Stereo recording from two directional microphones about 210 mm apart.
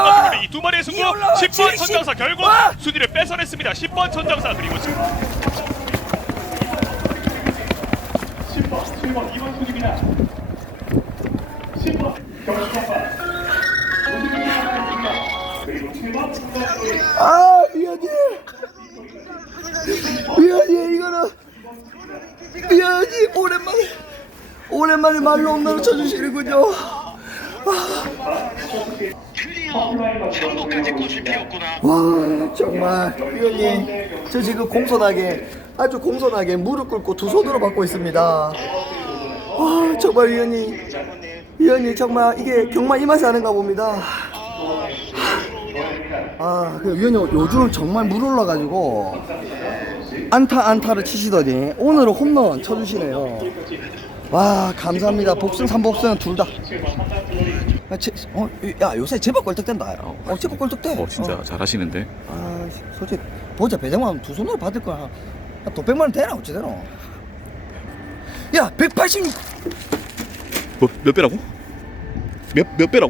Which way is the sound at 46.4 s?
15° right (ahead or behind).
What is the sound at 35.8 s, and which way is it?
Speech, 10° right (ahead or behind).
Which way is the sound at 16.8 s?
20° right (ahead or behind).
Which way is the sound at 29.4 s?
5° right (ahead or behind).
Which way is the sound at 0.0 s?
5° right (ahead or behind).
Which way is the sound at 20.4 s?
5° right (ahead or behind).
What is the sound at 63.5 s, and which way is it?
Speech, centre (ahead or behind).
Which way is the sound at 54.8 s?
Centre (ahead or behind).